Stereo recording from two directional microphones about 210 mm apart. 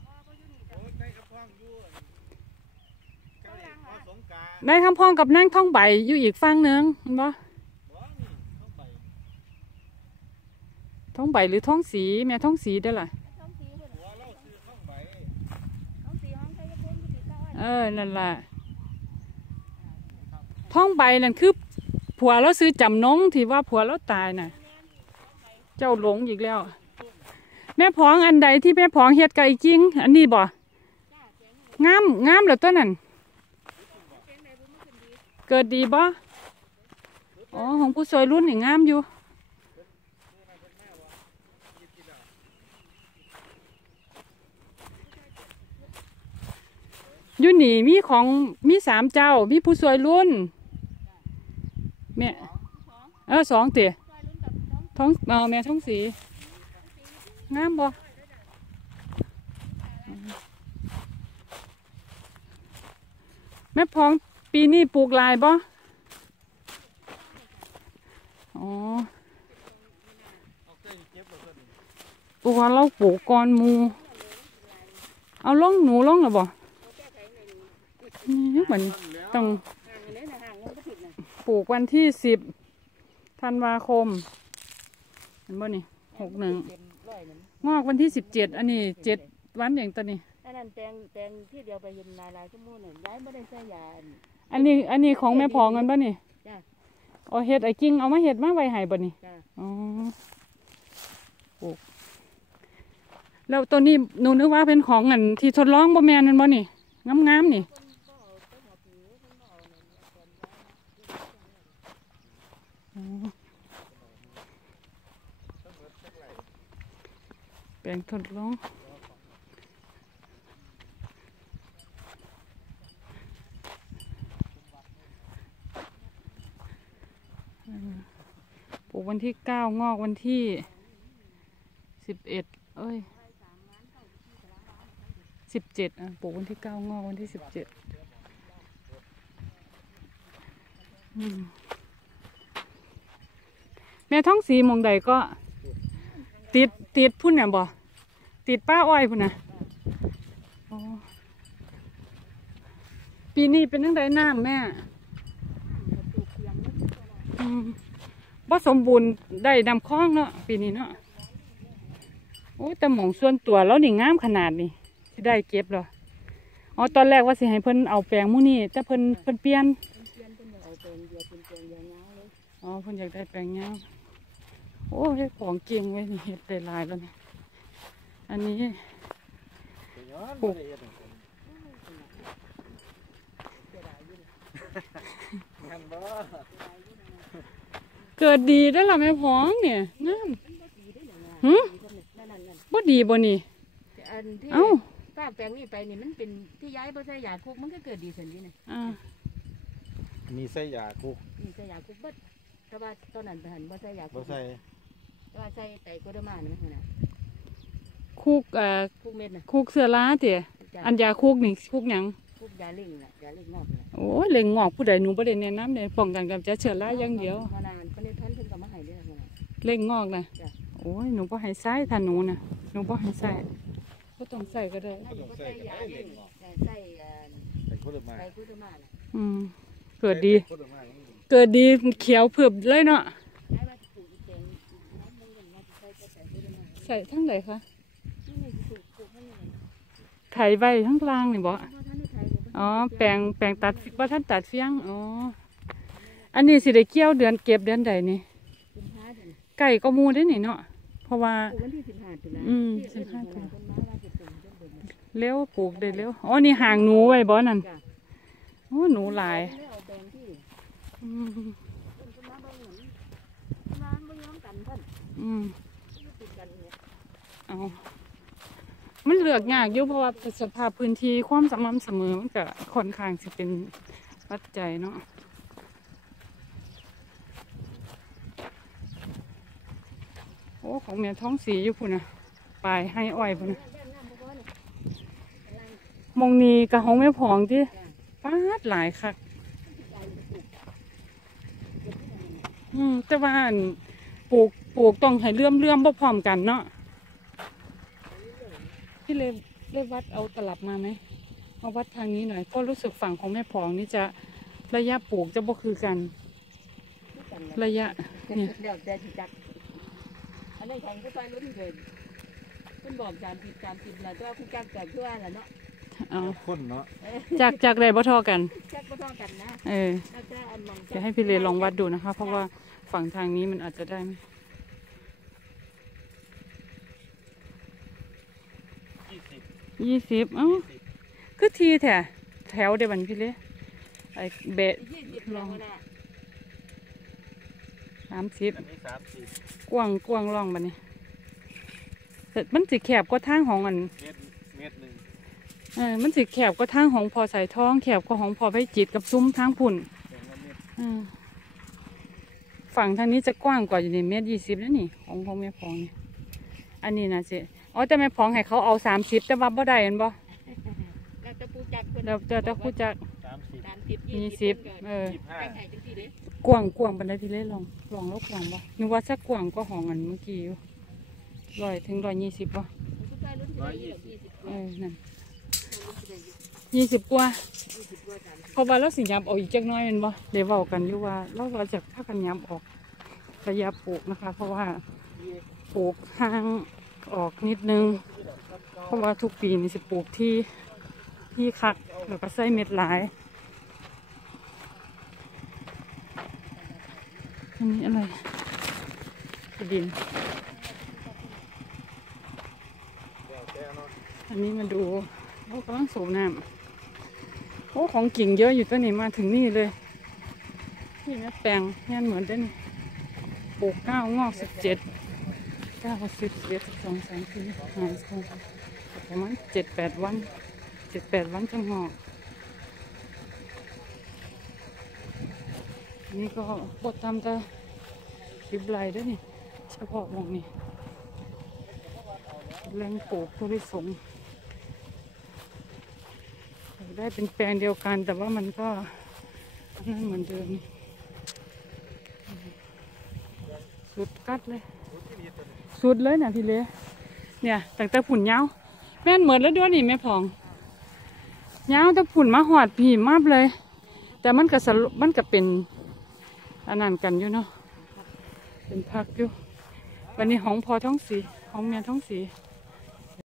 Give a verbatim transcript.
นายคำพองกับนางท่องใบอยู่อีกฝั่งนึงเห็นปะท่องใบหรือท่องสีแม่ท่องสีได้หรอเออนั่นแหละท่องใบนั่นคือผัวเราซื้อจำนงที่ว่าผัวเราตายน่ะเจ้าหลงอีกแล้วแม่พองอันใดที่แม่พองเฮ็ดกับอีจริงอันนี้บ่งามงามเหรอตัวนั้นเกิดดีบ่อ๋อของผู้ซอยรุ่นนี่งามอยู่อยู่นี่มีของมีสามเจ้ามีผู้ซอยรุ่นแม่เออสองเตี๋ยท้องเออแม่ท้องสีงามบ่แม่พองปีนี้ปลูกลายบ่อ๋อปลูกว่าเราปลูกกอนมูเอาล่องหนูล่องหรือบ่นี่เหมือนต้องปลูกวันที่สิบธันวาคมเห็นบ่นี่หกหนึ่งงอกวันที่สิบเจ็ดอันนี้เจ็ดวันอย่างตัวนี้อันนั้นแตงแตงที่เดียวไปเห็นลายลายชั่วโมงหนึ่งย้ายไม่ได้ใส่ยาอันนี้อันนี้ของแม่พองกันบ่นี่อ๋อเห็ดไอ้กิ้งเอามาเห็ดมาไว้ให้บ่นี่อ๋อปลูกแล้วตัวนี้หนูนึกว่าเป็นของอันที่ทดลองบ่แม่นนั่นบ่นี่งามๆนี่แปลงทดลองปลูกวันที่เก้างอกวันที่สิบเอ็ดเอ้ยสิบเจ็ดอ่ะปลูกวันที่เก้างอกวันที่สิบเจ็ดแม่ท้องสีมองใดก็ติดติดพุ่นเนี่ยบ่ติดป้าอ้อยพุ่นนะปีนี้เป็นตั้งแต่น้ำแม่บ่สมบูรณ์ได้นำคล้องเนาะปีนี้เนาะโอ้แต่หมองส่วนตัวแล้วนี่งามขนาดนี้ที่ได้เก็บหรออ๋อตอนแรกว่าสิให้เพิ่นเอาแปลงมู่นี่แต่เพิ่นเพิ่นเปลี่ยนอ๋อเพิ่นอยากได้แปลงเงาโอ้ยของเก่งไว้นี่เห็ดได้ลายแล้วเนี่ยอันนี้ปลูกเกิดดีได้หรอแม่พองเนี่ยน้ำหืมบ่ดีบ่นี่เอ้าป้าแปลงนี่ไปนี่มันเป็นที่ย้ายบ่ใส่ยาคุกมันก็เกิดดีสันนี้เนี่ยมีใส่ยาคุกมีใส่ยาคุกเบิดแต่ว่าตอนนั้นไปหันบ่ใส่ยาคุกบ่ใส่แต่ว่าใส่ไตโกดามาเนี่ยมันนะคุกเอ่อคุกเม็ดนะคุกเสือล้าเตี๋ยอันยาคุกนี่คุกหยังคุกยาเล่งแหละยาเล่งงอกเนี่ยโอ้ยเล่งงอกผู้ใดหนูประเด็นแนะนำเนี่ยป้องกันกับจะเชื้อราอย่างเดียวมานานประเด็นท่านเพิ่งกลับมาให้ด้วยนะเล่งงอกนะโอ้ยหนูก็ให้ใส่ท่านหนูนะหนูก็ให้ใส่ก็ต้องใส่ก็ได้ใส่ยาเล่งใส่ไตโกดามาไตโกดามาอืมเกิดดีเกิดดีเขียวเผือบเลยเนาะใส่ทั้งไหนคะ ไถใบทั้งกลางนี่บ่อ๋อแปลงแปลงตัดว่าท่านตัดเฟี้ยงอ๋ออันนี้สิได้เกี่ยวเดือนเก็บเดือนใดนี่ไก่ก็มูได้นี่เนาะเพราะว่าอืมสิบห้าตุลาเลี้ยวปลูกได้เลี้ยวอ๋อนี่ห่างหนูไว้บ่นั่นโอ้หนูหลายอืมอืมเอามันเลือกยากอยู่เพราะว่าสภาพพื้นที่ความสม่ำเสมอมันก็ค่อนข้างจะเป็นปัจจัยเนาะโอ้ของเมียท้องสีอยู่พุ่นนะปลายให้อ้อยพุ่นนะมองนี้กับของแม่ผองที่ปาดหลายคักอืมแต่ว่าปลูกปลูกต้องให้เลื่อมเลื่อมบ่พร้อมกันเนาะพี่เลยได้วัดเอาตลับมาไหมเอาวัดทางนี้หน่อยก็รู้สึกฝั่งของแม่ผองนี่จะระยะปลูกจะบ่คือกันระยะเนี่ยอันนี้ของผู้ชายรุ่นเกิดเพิ่นบอกสามสิบสามสิบแล้วตัวผู้จักจากเพื่อนแล้วเนาะเอาคนเนาะจากจากใดบ่ทอกันจากบ่ทอกันนะเออจะให้พี่เลลองวัดดูนะคะเพราะว่าฝั่งทางนี้มันอาจจะได้ไหมยี่สิบเอ้าก็ทีแถวแถวเดี๋ยวบันพี่เลไอเบะลองสามสิบกว้างกว้างลองบันนี้แต่มันสิแคบก็ทางของอันเมตรหนึ่งเออมันสิแคบก็ทางของพอใส่ท้องแคบก็ของพอไว้จิตกับซุ้มทางพุ่นฝั่งทางนี้จะกว้างกว่าอยู่ในเมตรยี่สิบแล้วนี่ของของแม่พองนี่อันนี้นะเจ๊อ๋อแต่แม่พองให้เขาเอาสามสิบแต่ว่าบ่ได้เห็นบ่แล้วจะผู้จักแล้วจะผู้จักสามสิบยี่สิบเออกว้างกว้างบันไดพี่เล่ลองลองลบกว้างบ่นึกว่าสักกว้างก็ห้องอันเมื่อกี้อยู่ร้อยถึงร้อยยี่สิบบ่เออนั่นยี่สิบกว่าเพราะว่าเราสิยับออกอีกจักน้อยเป็นบ่เดี๋ยวบอกกันอยู่ว่าเราเราจะพากันยับออกระยะปลูกนะคะเพราะว่าปลูกห่างออกนิดนึงเพราะว่าทุกปีนี่จะปลูกที่ที่คักแล้วก็ใส่เม็ดหลายอันนี้อะไรดินอันนี้มาดูเขากำลังสูบน้ำโอ้ของกิ่งเยอะอยู่ตัวนี้มาถึงนี่เลยนี่นะแปลงงานเหมือนเดิมปลูกเก้างอกสิบเจ็ดเก้าสิบเอ็ดสิบสองสามสี่ห้าหกประมาณเจ็ดแปดวันเจ็ดแปดวันจะงอกนี่ก็บดทำแต่สิบไร่ด้วยนี่เฉพาะวงนี้แรงปลูกทุเรียนสงได้เป็นแปลงเดียวกันแต่ว่ามันก็นั่นเหมือนเดิมนี่สุดกัดเลยสุดเลยนะพี่เล่เนี่ยตั้งแต่ผุ่นเงาแม่นเหมือนแล้วด้วยนี่แม่พองเงาแต่ผุ่นมาหอดผีมากเลยแต่มันก็สรุปมันก็เป็นอันนั้นกันอยู่เนาะเป็นพักอยู่วันนี้ของพอท้องสีของเมียท้องสี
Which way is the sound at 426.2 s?
15° left (ahead or behind).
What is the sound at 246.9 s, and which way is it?
Speech, 5° right (ahead or behind).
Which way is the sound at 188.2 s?
25° left (ahead or behind).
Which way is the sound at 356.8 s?
10° left (ahead or behind).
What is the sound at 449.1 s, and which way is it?
Speech, 25° left (ahead or behind).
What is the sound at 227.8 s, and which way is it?
Speech, 50° left (ahead or behind).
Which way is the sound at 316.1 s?
35° left (ahead or behind).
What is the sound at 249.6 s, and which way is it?
Speech, 5° left (ahead or behind).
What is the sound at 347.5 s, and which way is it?
Speech, 30° left (ahead or behind).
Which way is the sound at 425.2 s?
50° left (ahead or behind).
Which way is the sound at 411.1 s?
20° left (ahead or behind).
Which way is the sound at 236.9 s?
30° left (ahead or behind).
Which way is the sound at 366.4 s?
10° left (ahead or behind).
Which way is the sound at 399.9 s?
10° right (ahead or behind).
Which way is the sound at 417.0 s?
50° left (ahead or behind).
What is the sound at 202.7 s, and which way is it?
Speech, 50° left (ahead or behind).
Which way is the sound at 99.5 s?
5° left (ahead or behind).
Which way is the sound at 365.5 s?
40° right (ahead or behind).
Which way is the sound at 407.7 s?
20° left (ahead or behind).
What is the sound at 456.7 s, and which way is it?
Speech, 20° left (ahead or behind).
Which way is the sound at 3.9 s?
35° right (ahead or behind).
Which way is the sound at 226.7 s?
40° left (ahead or behind).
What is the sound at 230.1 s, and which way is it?
Speech, 45° left (ahead or behind).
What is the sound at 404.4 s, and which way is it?
Speech, 15° left (ahead or behind).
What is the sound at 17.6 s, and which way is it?
Speech, 15° left (ahead or behind).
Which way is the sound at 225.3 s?
40° left (ahead or behind).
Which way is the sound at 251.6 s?
40° right (ahead or behind).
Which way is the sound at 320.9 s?
15° left (ahead or behind).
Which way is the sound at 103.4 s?
15° left (ahead or behind).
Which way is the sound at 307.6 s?
25° left (ahead or behind).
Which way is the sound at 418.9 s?
50° left (ahead or behind).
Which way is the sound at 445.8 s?
10° right (ahead or behind).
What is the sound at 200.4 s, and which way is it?
Speech, 45° left (ahead or behind).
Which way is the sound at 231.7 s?
25° left (ahead or behind).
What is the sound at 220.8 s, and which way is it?
Speech, 15° left (ahead or behind).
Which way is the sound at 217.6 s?
50° left (ahead or behind).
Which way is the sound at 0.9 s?
45° right (ahead or behind).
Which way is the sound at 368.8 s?
10° left (ahead or behind).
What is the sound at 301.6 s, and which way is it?
Speech, 25° left (ahead or behind).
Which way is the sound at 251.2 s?
15° left (ahead or behind).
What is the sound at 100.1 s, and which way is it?
Speech, 15° right (ahead or behind).